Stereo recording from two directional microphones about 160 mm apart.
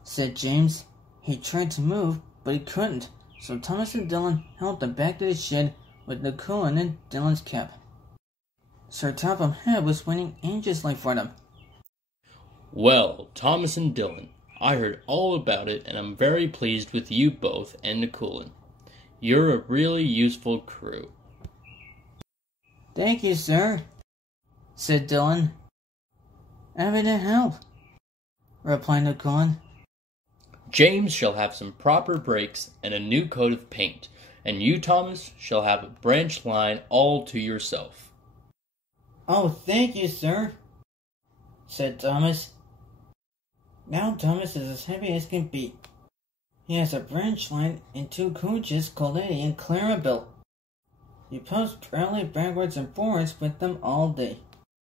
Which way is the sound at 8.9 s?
20° right (ahead or behind).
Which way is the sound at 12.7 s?
40° right (ahead or behind).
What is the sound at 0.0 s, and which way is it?
Speech, 25° right (ahead or behind).